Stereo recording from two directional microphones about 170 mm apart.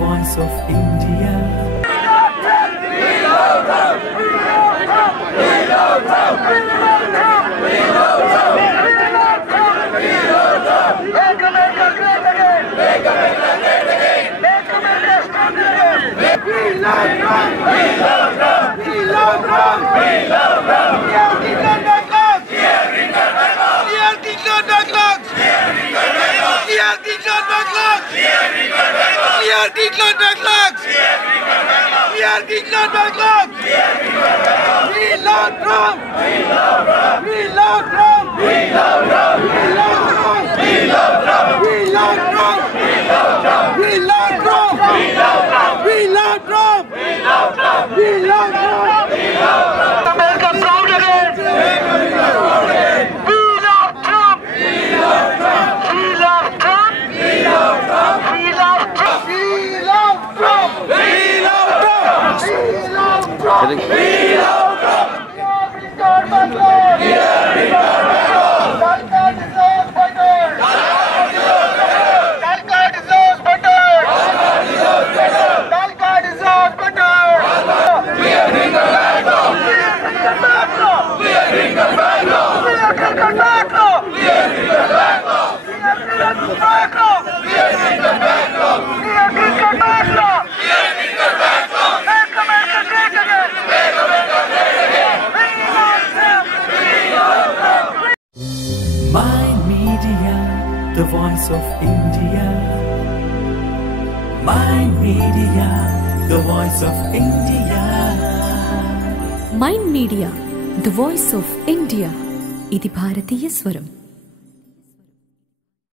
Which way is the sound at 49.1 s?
Centre (ahead or behind).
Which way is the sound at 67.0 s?
15° right (ahead or behind).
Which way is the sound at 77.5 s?
15° right (ahead or behind).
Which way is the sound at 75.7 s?
Centre (ahead or behind).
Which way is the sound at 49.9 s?
10° right (ahead or behind).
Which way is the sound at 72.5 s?
Centre (ahead or behind).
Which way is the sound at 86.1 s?
5° left (ahead or behind).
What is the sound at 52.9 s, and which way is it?
Crowd, 10° right (ahead or behind).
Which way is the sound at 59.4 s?
5° left (ahead or behind).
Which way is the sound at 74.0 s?
15° right (ahead or behind).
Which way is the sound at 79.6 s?
20° right (ahead or behind).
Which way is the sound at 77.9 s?
Centre (ahead or behind).